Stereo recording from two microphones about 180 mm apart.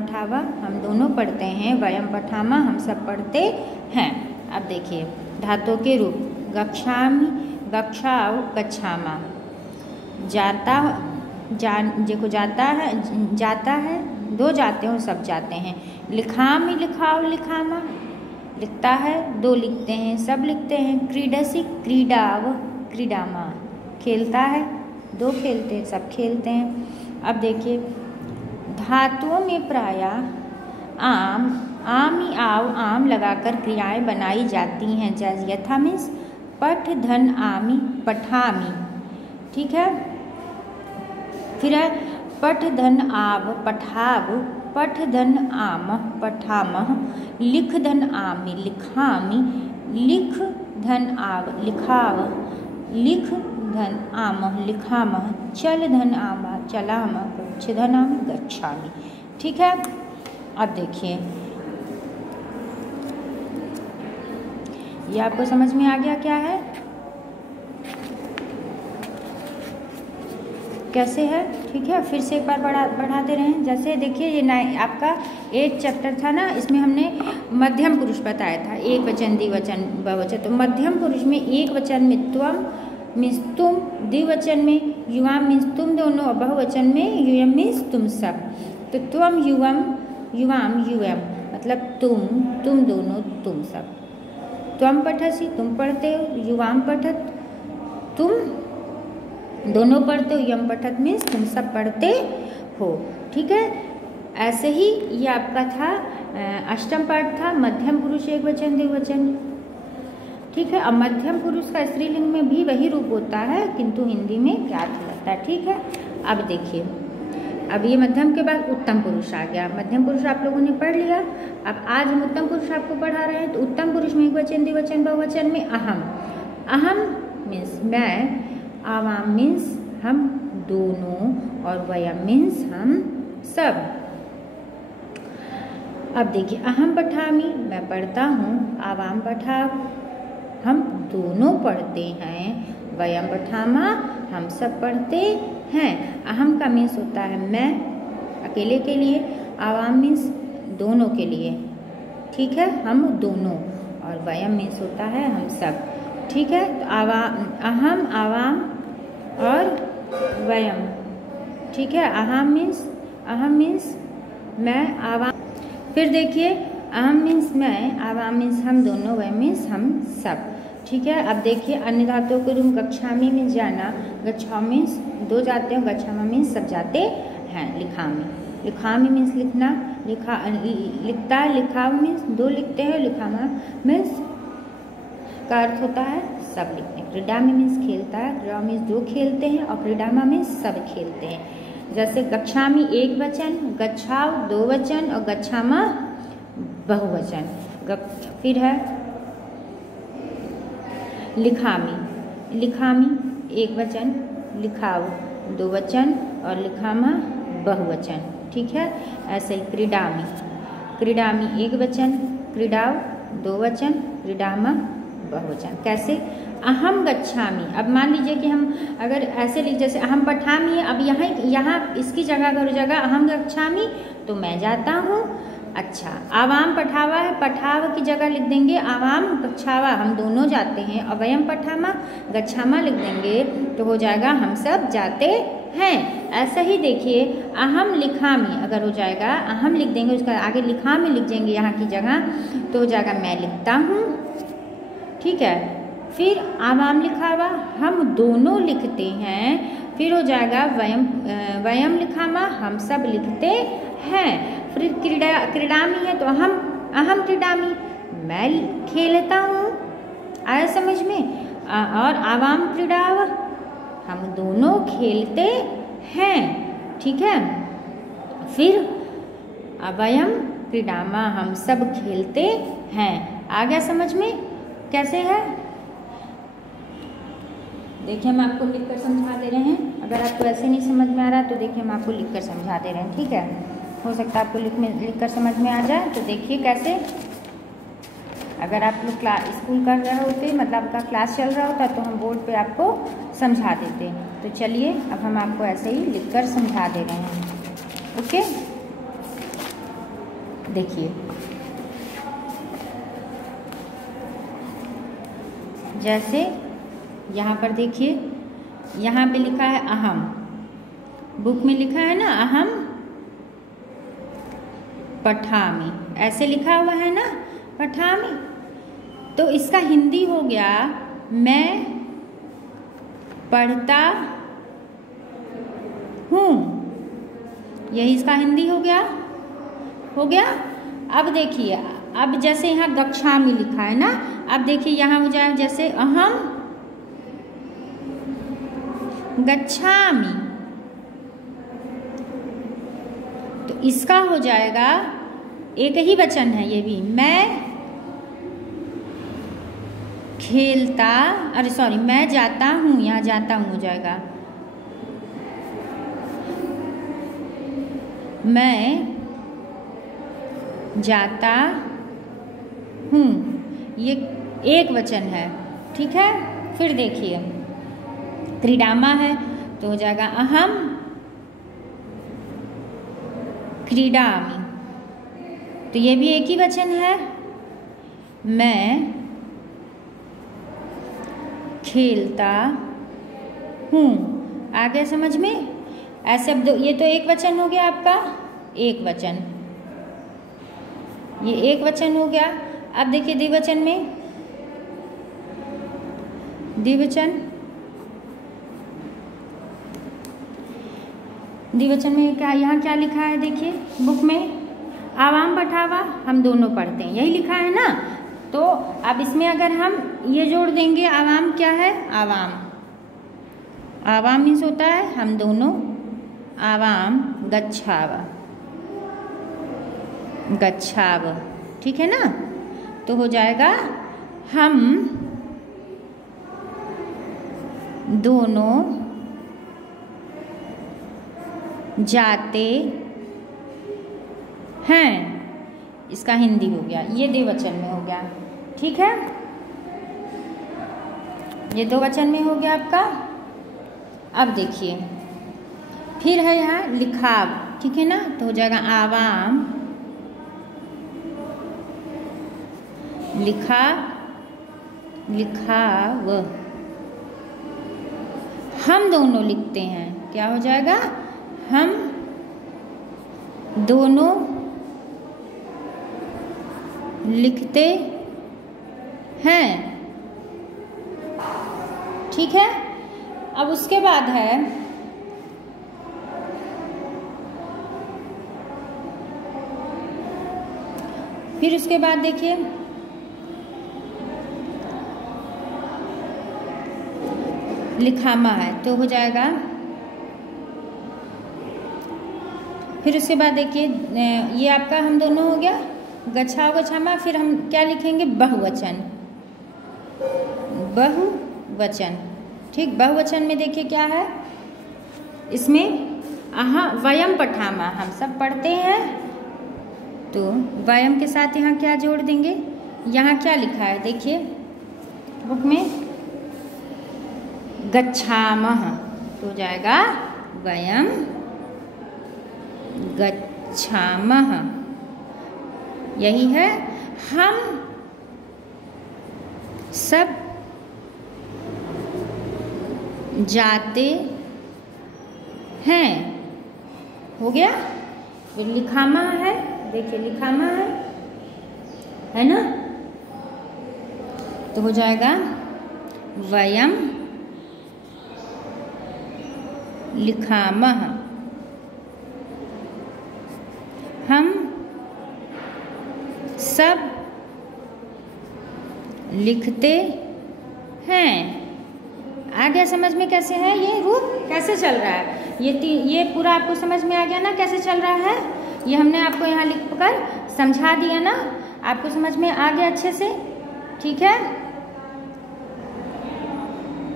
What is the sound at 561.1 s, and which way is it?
A woman's voice, 45° right (ahead or behind).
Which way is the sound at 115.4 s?
10° right (ahead or behind).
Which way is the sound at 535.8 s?
40° right (ahead or behind).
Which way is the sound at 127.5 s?
5° right (ahead or behind).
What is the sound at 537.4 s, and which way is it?
A woman's voice, 40° right (ahead or behind).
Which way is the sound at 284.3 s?
10° left (ahead or behind).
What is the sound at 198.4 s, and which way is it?
A woman's voice, 5° right (ahead or behind).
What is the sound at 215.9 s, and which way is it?
A woman's voice, 5° right (ahead or behind).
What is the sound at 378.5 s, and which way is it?
A woman's voice, 35° right (ahead or behind).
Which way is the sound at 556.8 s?
45° right (ahead or behind).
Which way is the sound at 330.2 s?
35° right (ahead or behind).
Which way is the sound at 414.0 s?
40° right (ahead or behind).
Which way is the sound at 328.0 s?
40° right (ahead or behind).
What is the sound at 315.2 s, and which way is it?
A woman's voice, 40° right (ahead or behind).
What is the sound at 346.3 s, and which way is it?
A woman's voice, 35° right (ahead or behind).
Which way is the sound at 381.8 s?
35° right (ahead or behind).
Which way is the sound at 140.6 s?
Centre (ahead or behind).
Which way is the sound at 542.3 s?
15° right (ahead or behind).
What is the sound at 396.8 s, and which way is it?
A woman's voice, 40° right (ahead or behind).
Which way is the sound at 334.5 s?
35° right (ahead or behind).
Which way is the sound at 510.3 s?
50° right (ahead or behind).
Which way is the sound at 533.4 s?
45° right (ahead or behind).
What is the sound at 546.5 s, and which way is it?
A woman's voice, 50° right (ahead or behind).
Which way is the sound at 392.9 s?
35° right (ahead or behind).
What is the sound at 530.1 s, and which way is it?
A woman's voice, 45° right (ahead or behind).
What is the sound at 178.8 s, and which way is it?
A woman's voice, 5° right (ahead or behind).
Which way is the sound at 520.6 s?
50° right (ahead or behind).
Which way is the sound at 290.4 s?
10° left (ahead or behind).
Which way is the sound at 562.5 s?
40° right (ahead or behind).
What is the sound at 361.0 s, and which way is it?
A woman's voice, 40° right (ahead or behind).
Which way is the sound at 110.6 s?
10° right (ahead or behind).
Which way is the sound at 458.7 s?
40° right (ahead or behind).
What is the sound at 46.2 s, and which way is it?
A woman's voice, centre (ahead or behind).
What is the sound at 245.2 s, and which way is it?
A woman's voice, centre (ahead or behind).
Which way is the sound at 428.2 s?
40° right (ahead or behind).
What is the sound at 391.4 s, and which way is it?
A woman's voice, 35° right (ahead or behind).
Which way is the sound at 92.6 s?
Centre (ahead or behind).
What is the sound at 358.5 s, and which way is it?
A woman's voice, 35° right (ahead or behind).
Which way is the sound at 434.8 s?
35° right (ahead or behind).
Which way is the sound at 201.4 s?
5° right (ahead or behind).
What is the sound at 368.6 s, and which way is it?
A woman's voice, 35° right (ahead or behind).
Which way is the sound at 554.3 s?
45° right (ahead or behind).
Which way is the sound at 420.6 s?
40° right (ahead or behind).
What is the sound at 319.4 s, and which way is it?
A woman's voice, 40° right (ahead or behind).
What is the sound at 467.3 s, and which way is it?
A woman's voice, 40° right (ahead or behind).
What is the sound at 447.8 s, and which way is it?
A woman's voice, 35° right (ahead or behind).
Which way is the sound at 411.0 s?
45° right (ahead or behind).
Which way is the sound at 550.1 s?
45° right (ahead or behind).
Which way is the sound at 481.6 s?
35° right (ahead or behind).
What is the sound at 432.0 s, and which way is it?
A woman's voice, 40° right (ahead or behind).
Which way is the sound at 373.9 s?
35° right (ahead or behind).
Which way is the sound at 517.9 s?
5° right (ahead or behind).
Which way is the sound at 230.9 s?
Centre (ahead or behind).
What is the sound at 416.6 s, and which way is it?
A woman's voice, 40° right (ahead or behind).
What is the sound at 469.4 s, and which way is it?
A woman's voice, 40° right (ahead or behind).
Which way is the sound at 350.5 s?
35° right (ahead or behind).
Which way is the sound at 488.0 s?
35° right (ahead or behind).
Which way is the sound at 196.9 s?
5° right (ahead or behind).